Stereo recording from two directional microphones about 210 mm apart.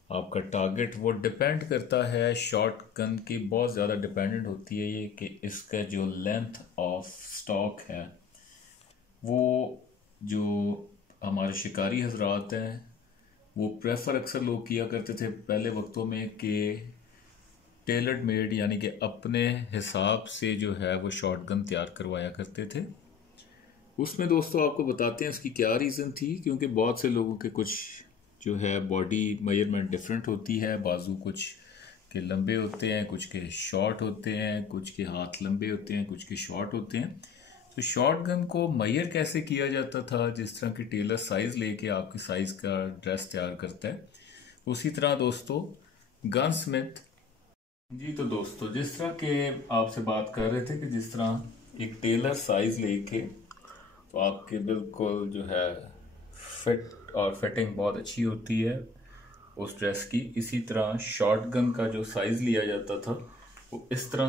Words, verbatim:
आपका टारगेट वो डिपेंड करता है, शॉर्ट गन की बहुत ज़्यादा डिपेंडेंट होती है ये कि इसका जो लेंथ ऑफ स्टॉक है वो जो हमारे शिकारी हजरात हैं वो प्रेफर अक्सर लोग किया करते थे पहले वक्तों में कि टेलर्ड मेड यानी कि अपने हिसाब से जो है वो शॉर्ट गन तैयार करवाया करते थे। उसमें दोस्तों आपको बताते हैं इसकी क्या रीज़न थी, क्योंकि बहुत से लोगों के कुछ जो है बॉडी मेजरमेंट डिफरेंट होती है, बाजू कुछ के लंबे होते हैं, कुछ के शॉर्ट होते हैं, कुछ के हाथ लंबे होते हैं, कुछ के शॉर्ट होते हैं। तो शॉर्ट गन को मेजर कैसे किया जाता था, जिस तरह की टेलर साइज़ लेके आपकी साइज़ का ड्रेस तैयार करता है, उसी तरह दोस्तों गन स्मिथ जी। तो दोस्तों जिस तरह के आपसे बात कर रहे थे कि जिस तरह एक टेलर साइज़ लेके तो आपके बिल्कुल जो है फिट और फिटिंग बहुत अच्छी होती है उस ड्रेस की, इसी तरह शॉर्ट गन का जो साइज़ लिया जाता था वो इस तरह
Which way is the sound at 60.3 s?
10° right (ahead or behind).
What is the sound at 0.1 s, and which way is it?
Speech, 35° left (ahead or behind).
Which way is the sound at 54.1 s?
40° left (ahead or behind).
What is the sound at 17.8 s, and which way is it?
Speech, 45° left (ahead or behind).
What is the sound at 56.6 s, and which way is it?
Speech, 15° left (ahead or behind).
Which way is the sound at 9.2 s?
40° left (ahead or behind).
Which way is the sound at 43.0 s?
55° left (ahead or behind).